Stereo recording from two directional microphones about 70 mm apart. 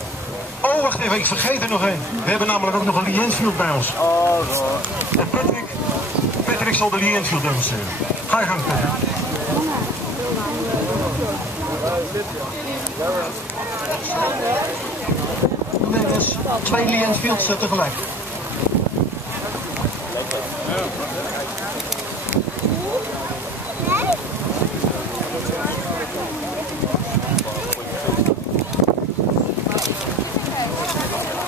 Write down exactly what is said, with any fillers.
Oh, wacht even, ik vergeet er nog één. We hebben namelijk ook nog een Lee Enfield bij ons. En Patrick, Patrick zal de Lee Enfield demonstreren. Ga je gang, Patrick. Nee, dat is twee Lee Enfields uh, tegelijk.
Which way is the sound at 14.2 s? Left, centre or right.
Right.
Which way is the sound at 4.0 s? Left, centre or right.
Left.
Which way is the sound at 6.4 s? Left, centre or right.
Left.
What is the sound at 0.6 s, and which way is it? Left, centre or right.
Speech, left.